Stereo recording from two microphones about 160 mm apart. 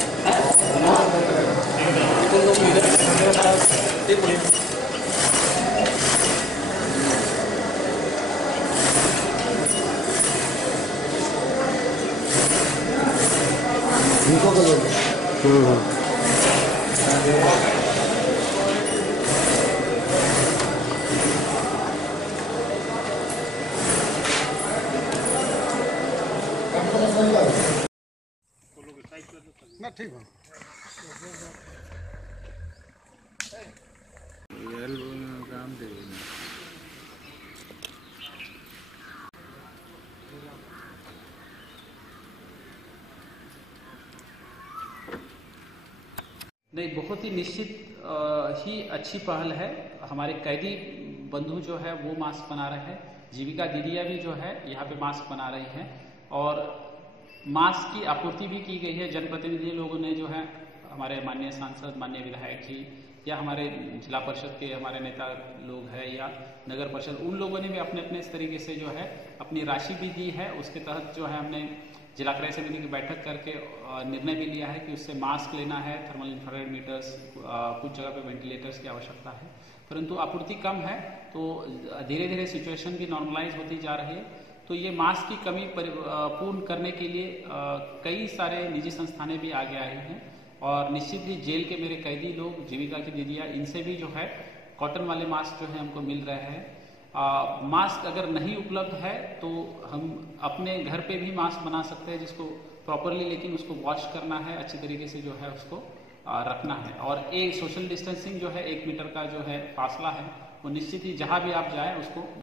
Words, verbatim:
ना ठीक है काम दे नहीं, बहुत ही निश्चित ही अच्छी पहल है। हमारे कैदी बंधु जो है वो मास्क बना रहे हैं, जीविका दीदियाँ भी जो है यहाँ पे मास्क बना रही हैं और मास्क की आपूर्ति भी की गई है। जनप्रतिनिधि लोगों ने जो है, हमारे माननीय सांसद, माननीय विधायक जी या हमारे जिला परिषद के हमारे नेता लोग हैं या नगर परिषद, उन लोगों ने भी अपने अपने इस तरीके से जो है अपनी राशि भी दी है। उसके तहत जो है हमने जिला क्रय समिति की बैठक करके निर्णय भी लिया है कि उससे मास्क लेना है, थर्मल इंफ्रारेड मीटर्स, कुछ जगह पे वेंटिलेटर्स की आवश्यकता है, परंतु आपूर्ति कम है, तो धीरे धीरे सिचुएशन भी नॉर्मलाइज होती जा रही है। तो ये मास्क की कमी पूर्ण करने के लिए कई सारे निजी संस्थानें भी आगे आई हैं और निश्चित ही जेल के मेरे कैदी लोग, जीविका की दीदियाँ, इनसे भी जो है कॉटन वाले मास्क जो है हमको मिल रहे हैं। आ, मास्क अगर नहीं उपलब्ध है तो हम अपने घर पे भी मास्क बना सकते हैं, जिसको प्रॉपरली, लेकिन उसको वॉश करना है, अच्छी तरीके से जो है उसको आ, रखना है। और एक सोशल डिस्टेंसिंग जो है, एक मीटर का जो है फासला है, वो निश्चित ही जहाँ भी आप जाएं उसको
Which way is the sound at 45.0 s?
Centre (ahead or behind).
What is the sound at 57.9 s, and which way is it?
A man's voice, 30° right (ahead or behind).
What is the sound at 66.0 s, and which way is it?
A man's voice, 30° right (ahead or behind).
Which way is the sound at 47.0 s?
Centre (ahead or behind).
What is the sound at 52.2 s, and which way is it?
A man's voice, 30° right (ahead or behind).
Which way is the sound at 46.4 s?
Centre (ahead or behind).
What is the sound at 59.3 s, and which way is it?
A man's voice, 30° right (ahead or behind).